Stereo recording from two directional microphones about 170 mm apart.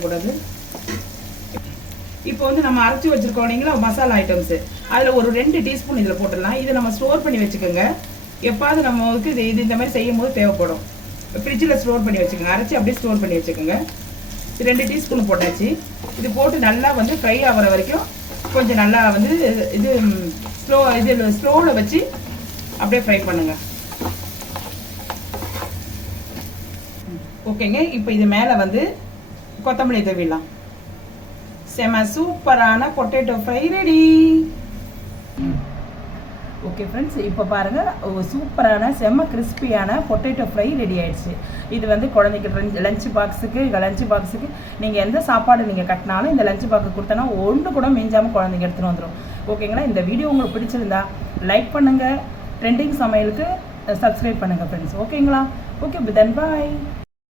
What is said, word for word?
கூடாது. இப்போ வந்து நம்ம அரைச்சி வச்சிருக்கோம் இல்லைங்களா மசாலா ஐட்டம்ஸ், அதில் ஒரு ரெண்டு டீஸ்பூன் இதில் போட்டுடலாம். இதை நம்ம ஸ்டோர் பண்ணி வச்சுக்கோங்க. எப்பாவது நம்மளுக்கு இது இது இந்த மாதிரி செய்யும் போது தேவைப்படும். ஃப்ரிட்ஜில் ஸ்டோர் பண்ணி வச்சுக்கோங்க. அரைச்சி அப்படியே ஸ்டோர் பண்ணி வச்சுக்கோங்க. ரெண்டு டீஸ்பூன் போட்டாச்சு. இது போட்டு நல்லா வந்து ஃப்ரை ஆகிற வரைக்கும் கொஞ்சம் நல்லா வந்து இது ஸ்லோ இது ஸ்லோவில் வச்சு அப்படியே ஃப்ரை பண்ணுங்க. ஓகேங்க. இப்போ இது மேலே வந்து கொத்தமல்லி தூவிடலாம். செம சூப்பரான potato fry ready. Okay friends, இப்போ பாருங்கள் சூப்பரான செம்ம கிறிஸ்பியான பொட்டேட்டோ ஃப்ரை ரெடி ஆயிடுச்சு. இது வந்து குழந்தைக்கு லஞ்ச் பாக்ஸுக்கு லஞ்ச் பாக்ஸுக்கு நீங்கள் எந்த சாப்பாடு நீங்கள் கட்டினாலும் இந்த லஞ்ச் பாக்ஸ் கொடுத்தனா ஒன்று கூட மிஞ்சாமல் குழந்தைங்க எடுத்துகிட்டு வந்துடும். ஓகேங்களா? இந்த வீடியோ உங்களுக்கு பிடிச்சிருந்தா லைக் பண்ணுங்கள், ட்ரெண்டிங் சமையலுக்கு சப்ஸ்கிரைப் பண்ணுங்கள் ஃப்ரெண்ட்ஸ். ஓகேங்களா? ஓகே தென் பாய்.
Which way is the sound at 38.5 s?
15° left (ahead or behind).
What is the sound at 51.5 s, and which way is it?
A woman's voice, 15° left (ahead or behind).